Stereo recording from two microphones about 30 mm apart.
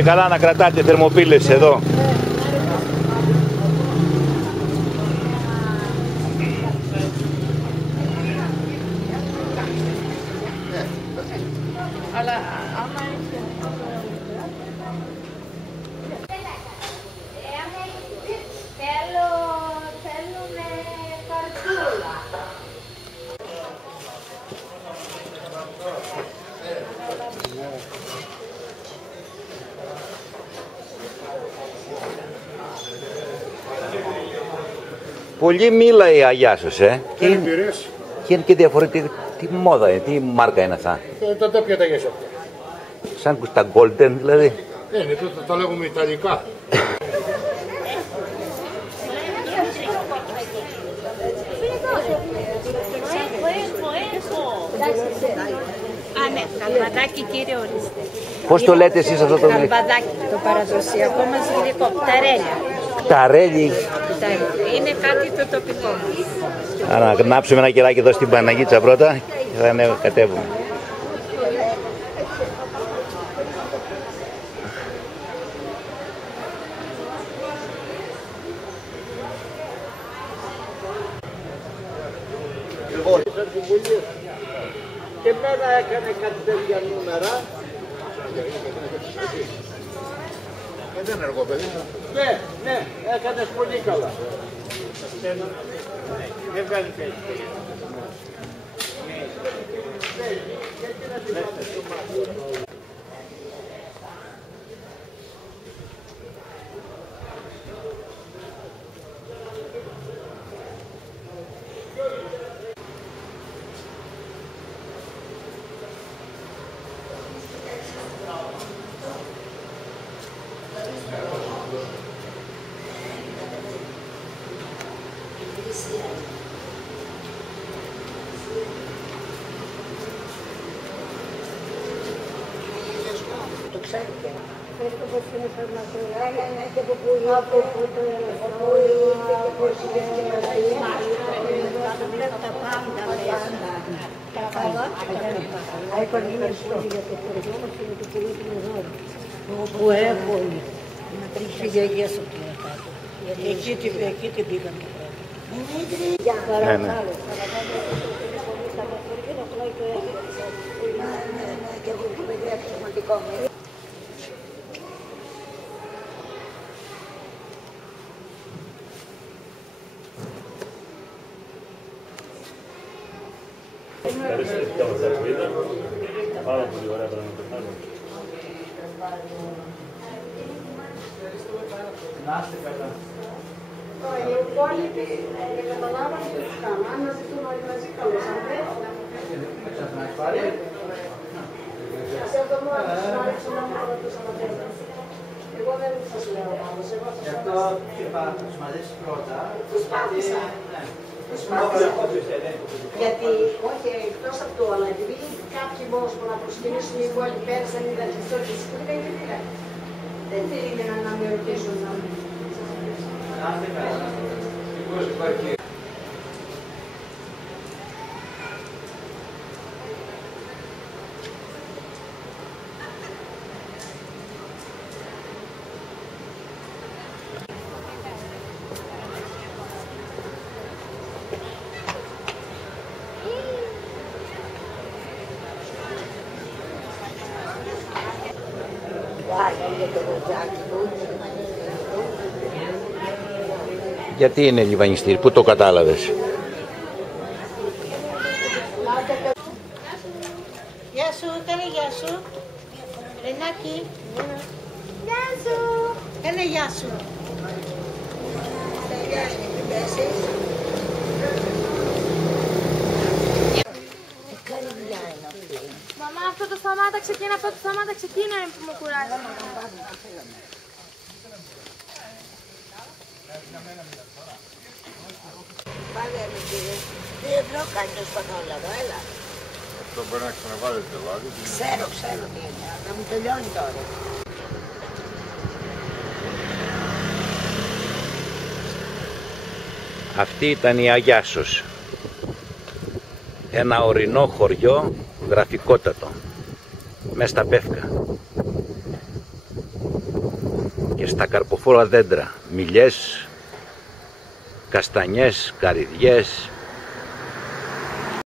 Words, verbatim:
Καλά να κρατάτε θερμοπύλες εδώ. Πολύ μίλα η αγιά σας, ε. Και είναι, και είναι και διαφορετική. Τι μόδα είναι, τι μάρκα είναι αυτά. Το τόπια τα γέσια. Σαν που στα Golden δηλαδή. Ναι, το, το, το λέγουμε ιταλικά. Α, ναι, καλβαδάκι κύριε ορίστε. Πώς το λέτε εσείς αυτό το γλυκό? Καλβαδάκι, το παραδοσιακό μας γλυκό, κταρέλια. Κταρέλι. Είναι κάτι το τοπικό μας. Άρα να γνάψουμε ένα κεράκι εδώ στην Παναγίτσα πρώτα και θα ναι, κατέβουμε. Και εμένα έκανε κάτι τέτοια νούμερα. Ε, δεν είναι αργό παιδί. Ναι, ναι, έκανες πολύ καλά. Δεν βγάλει πέτσι. Που έχουν οι γιαγιές σου εκεί την πήγαμε. Estamos satisfechos. Vamos por llevar para no perderlo. Eu olho ele falava que os camanos e tu não vais ficar los antes. Assim eu tomo a personagem que não me dos amateurs. Eu vou ver os leões. Você vai fazer. Eu estou para os mais explorar. Os pais. Γιατί, όχι, εκτός από το, αλλά επειδή κάποιοι όμως που να προσκυνήσουν οι υπόλοιποι πέρασαν οι δαχιστότητες της κούτικα και τι κάνει. Δεν περίμεναν να με ρωτήσουν να μην. Αν δεν κάνει. Γιατί είναι λιβανιστήρι, πού το κατάλαβες? Γεια σου, κάνε γεια σου. Ρενάκι. Γεια σου. Κάνε γεια σου. Μαμά, αυτό το σταμάτα ξεκίνα, αυτό το σταμάτα ξεκίνα είναι που μου κουράζει. Βάλε με κύριε, τι ευρώ κάνει το σπαθόλαδο, έλα. Αυτό μπορεί να ξαναβάλει το βάδι. Ξέρω, ξέρω τι είναι, να μου τελειώνει τώρα. Αυτή ήταν η Αγιάσος. Ένα ορεινό χωριό γραφικότατο, μες στα Πεύκα και στα καρποφόρα δέντρα, μιλιές, καστανιές, καρυδιές,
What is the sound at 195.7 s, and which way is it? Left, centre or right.
Speech, right.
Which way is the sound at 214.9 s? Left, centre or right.
Centre.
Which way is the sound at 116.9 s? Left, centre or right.
Centre.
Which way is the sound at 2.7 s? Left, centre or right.
Centre.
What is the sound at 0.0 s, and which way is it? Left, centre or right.
Speech, centre.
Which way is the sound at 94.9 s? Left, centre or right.
Centre.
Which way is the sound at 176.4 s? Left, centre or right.
Centre.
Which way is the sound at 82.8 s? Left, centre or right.
Centre.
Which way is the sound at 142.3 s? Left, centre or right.
Right.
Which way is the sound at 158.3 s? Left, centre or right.
Right.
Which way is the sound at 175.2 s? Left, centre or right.
Centre.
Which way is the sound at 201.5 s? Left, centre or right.
Centre.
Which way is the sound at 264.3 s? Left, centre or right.
Centre.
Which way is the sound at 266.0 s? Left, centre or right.
Centre.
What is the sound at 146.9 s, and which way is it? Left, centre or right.
Speech, centre.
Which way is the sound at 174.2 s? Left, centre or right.
Right.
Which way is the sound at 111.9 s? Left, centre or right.
Centre.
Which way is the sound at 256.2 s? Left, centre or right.
Centre.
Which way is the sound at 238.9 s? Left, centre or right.
Centre.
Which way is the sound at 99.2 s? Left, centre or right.
Centre.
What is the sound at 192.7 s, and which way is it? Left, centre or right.
Speech, centre.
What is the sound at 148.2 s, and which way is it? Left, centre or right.
Speech, right.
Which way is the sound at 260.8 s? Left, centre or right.
Centre.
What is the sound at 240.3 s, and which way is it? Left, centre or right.
Speech, right.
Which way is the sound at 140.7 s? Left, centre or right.
Right.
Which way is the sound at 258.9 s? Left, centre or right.
Centre.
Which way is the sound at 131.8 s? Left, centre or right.
Centre.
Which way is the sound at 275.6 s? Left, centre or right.
Centre.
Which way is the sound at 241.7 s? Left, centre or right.
Centre.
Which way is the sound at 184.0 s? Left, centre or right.
Centre.